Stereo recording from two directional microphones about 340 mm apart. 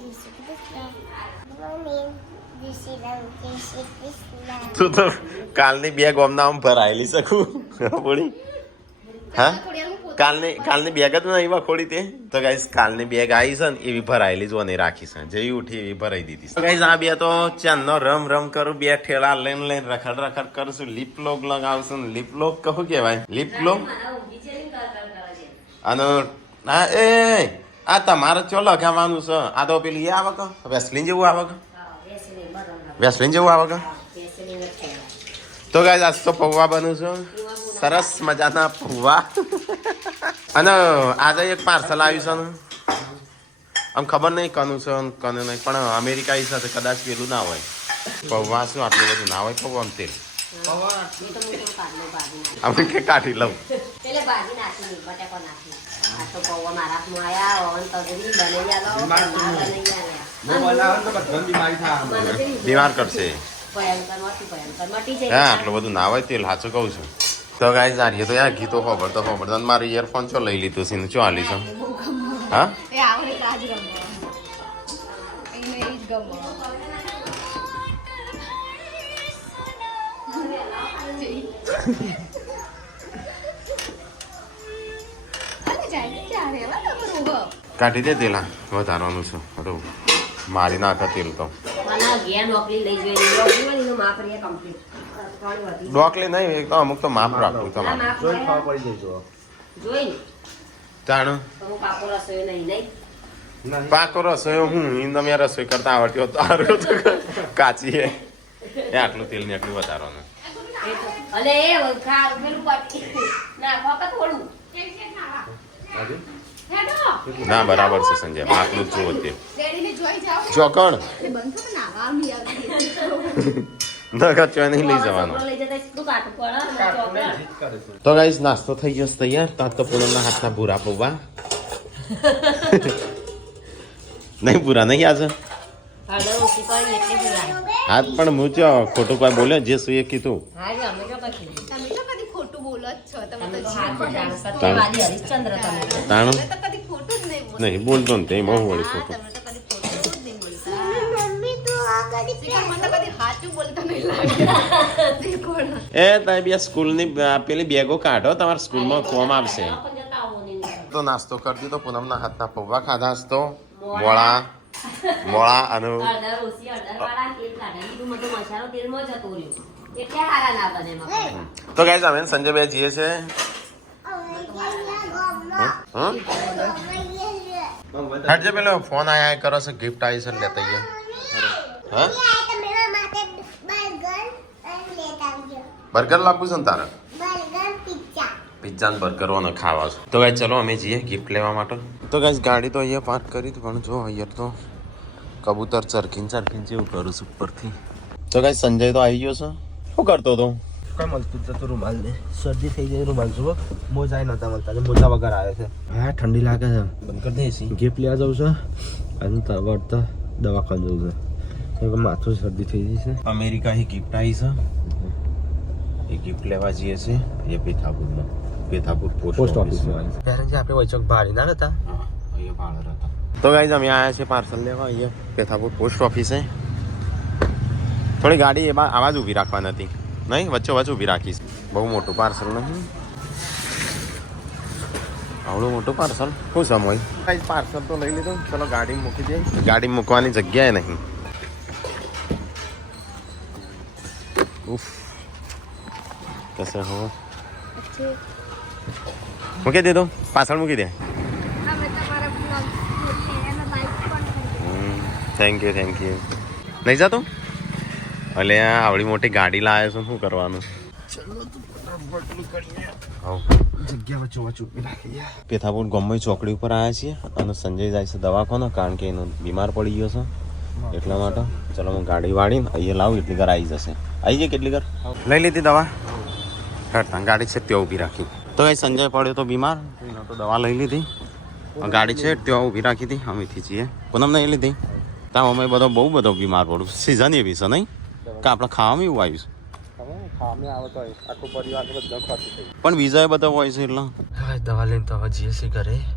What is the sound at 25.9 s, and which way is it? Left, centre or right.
A man's voice, centre.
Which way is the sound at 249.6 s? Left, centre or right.
Centre.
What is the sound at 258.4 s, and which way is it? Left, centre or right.
Speech, centre.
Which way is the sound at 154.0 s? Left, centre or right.
Centre.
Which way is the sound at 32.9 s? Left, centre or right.
Centre.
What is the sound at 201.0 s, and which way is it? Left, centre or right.
Speech, centre.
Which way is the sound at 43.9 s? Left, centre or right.
Centre.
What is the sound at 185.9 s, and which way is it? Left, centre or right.
Speech, centre.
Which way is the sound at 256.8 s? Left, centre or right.
Centre.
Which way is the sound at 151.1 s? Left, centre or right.
Centre.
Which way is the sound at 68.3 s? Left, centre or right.
Centre.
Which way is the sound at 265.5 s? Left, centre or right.
Centre.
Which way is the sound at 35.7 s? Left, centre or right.
Centre.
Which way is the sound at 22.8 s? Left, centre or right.
Centre.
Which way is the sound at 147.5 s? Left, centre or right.
Centre.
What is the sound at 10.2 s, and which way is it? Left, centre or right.
A man's voice, centre.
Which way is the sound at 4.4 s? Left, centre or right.
Centre.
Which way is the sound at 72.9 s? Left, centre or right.
Centre.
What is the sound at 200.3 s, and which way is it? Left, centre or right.
A man's voice, centre.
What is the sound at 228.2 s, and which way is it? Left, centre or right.
Speech, centre.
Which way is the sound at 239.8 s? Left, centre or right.
Centre.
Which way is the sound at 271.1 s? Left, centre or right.
Centre.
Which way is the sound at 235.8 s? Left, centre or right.
Centre.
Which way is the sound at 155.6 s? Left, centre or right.
Centre.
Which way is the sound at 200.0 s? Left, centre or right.
Left.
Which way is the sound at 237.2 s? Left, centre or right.
Centre.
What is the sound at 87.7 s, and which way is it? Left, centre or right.
Speech, centre.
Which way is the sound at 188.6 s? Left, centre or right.
Centre.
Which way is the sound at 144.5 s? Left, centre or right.
Centre.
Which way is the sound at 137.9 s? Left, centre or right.
Centre.